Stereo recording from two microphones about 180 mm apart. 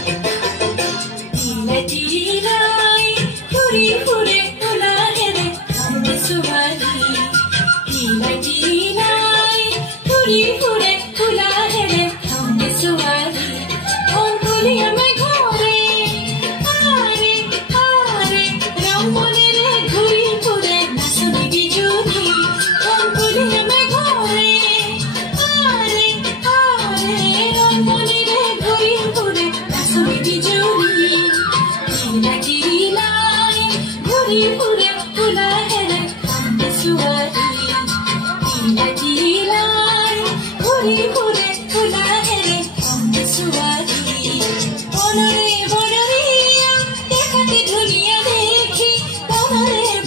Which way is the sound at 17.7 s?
25° left (ahead or behind).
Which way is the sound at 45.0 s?
20° left (ahead or behind).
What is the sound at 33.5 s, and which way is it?
Music, 20° left (ahead or behind).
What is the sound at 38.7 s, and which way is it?
Music, 20° left (ahead or behind).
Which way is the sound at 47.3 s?
45° left (ahead or behind).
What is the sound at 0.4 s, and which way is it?
Music, 40° left (ahead or behind).